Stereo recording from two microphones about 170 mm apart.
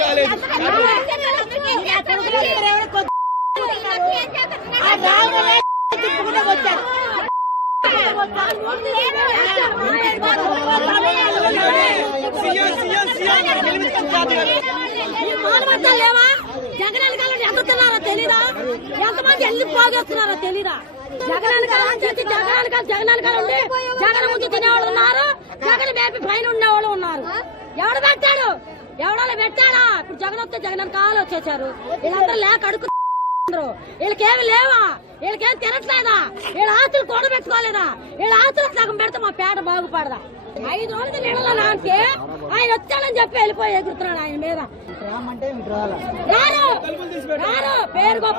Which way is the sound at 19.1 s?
20° right (ahead or behind).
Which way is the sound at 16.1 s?
25° right (ahead or behind).